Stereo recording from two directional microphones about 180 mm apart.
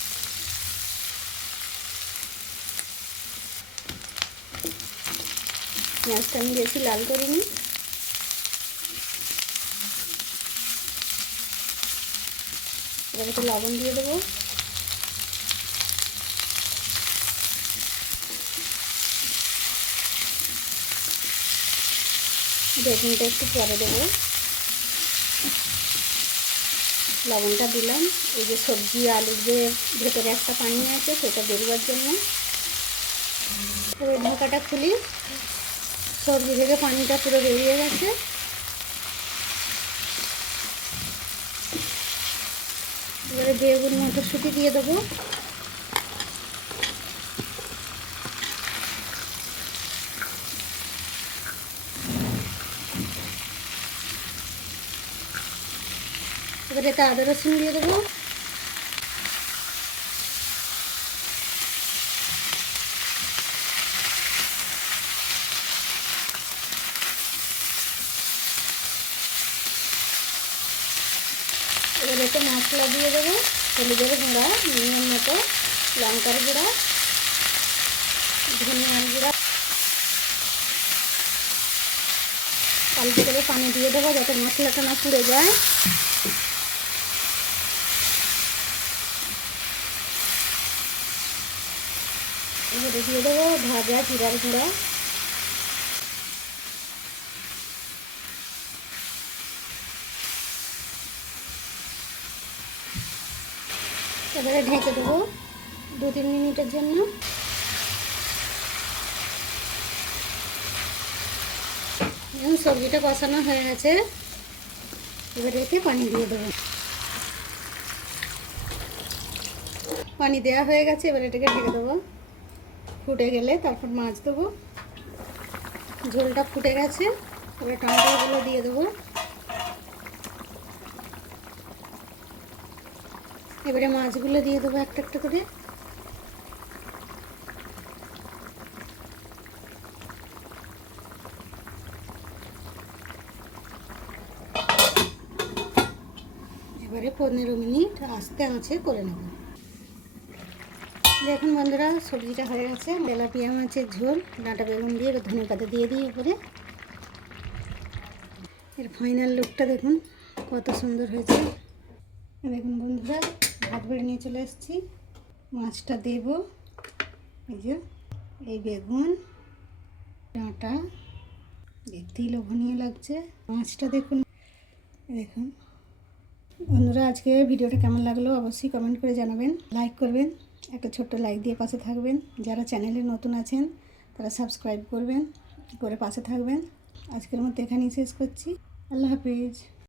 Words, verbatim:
পেঁয়াজটা আমি বেশি লাল করিনি। এবার একটু লবণ দিয়ে দেবো। বেগুনটা একটু পরে দেবো। লবণটা দিলাম। এই যে সবজি আলুর যে ভেতরে একটা পানি আছে সেটা বেরোবার জন্য। এবার ঢাকাটা খুলি। সবজি থেকে পানিটা পুরো বেরিয়ে গেছে। এবারে বেগুন মটরশুঁটি দিয়ে দেবো। এবারে এতে আদা রসুন দিয়ে দেবো। এবার এতে মশলা দিয়ে দেবো। হলুদের গুঁড়া, নুনের মতো, লঙ্কার গুঁড়া, ধনিয়ার গুঁড়া। অল্প করে পানি দিয়ে দেবো যাতে মশলাটা না পুড়ে যায়। এবারে দিয়ে দেবো ভাজা জিরার গুঁড়া। এবারে ঢেকে দেবো দু তিন মিনিটের জন্য। এখন সবজিটা কষানো হয়ে গেছে। এবারে এতে পানি দিয়ে দেবো। পানি দেওয়া হয়ে গেছে। এবারে এটাকে ঢেকে দেবো। ফুটে গেলে তারপর মাছ দেবো। ঝোলটা ফুটে গেছে। এবার টমেটোগুলো দিয়ে দেবো। এবারে মাছগুলো দিয়ে দেবো একটা একটা করে। এবারে পনেরো মিনিট আস্তে আঁচে করে নেব। দেখুন বন্ধুরা সবজিটা হয়ে গেছে। তেলাপিয়া মাছের ঝোল ডাঁটা বেগুন দিয়ে ধনে পাতা দিয়ে দিই উপরে। এর ফাইনাল লুকটা দেখুন কত সুন্দর হয়েছে। দেখুন বন্ধুরা ভাত বেড়ে নিয়ে চলে এসেছি। মাছটা দেব। এই যে এই বেগুন ডাঁটা দেখতেই লোভনীয় লাগছে। মাছটা দেখুন। দেখুন বন্ধুরা আজকে ভিডিওটা কেমন লাগলো অবশ্যই কমেন্ট করে জানাবেন। লাইক করবেন। একটা ছোট্ট লাইক দিয়ে পাশে থাকবেন। যারা চ্যানেলে নতুন আছেন তারা সাবস্ক্রাইব করবেন, করে পাশে থাকবেন। আজকের মতো এখানেই শেষ করছি। আল্লাহ হাফিজ।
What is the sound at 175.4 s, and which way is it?
A woman's voice, 40° right (ahead or behind).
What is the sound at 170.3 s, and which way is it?
A woman's voice, 40° right (ahead or behind).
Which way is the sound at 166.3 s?
40° right (ahead or behind).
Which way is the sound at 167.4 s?
45° right (ahead or behind).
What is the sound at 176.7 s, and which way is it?
A woman's voice, 45° right (ahead or behind).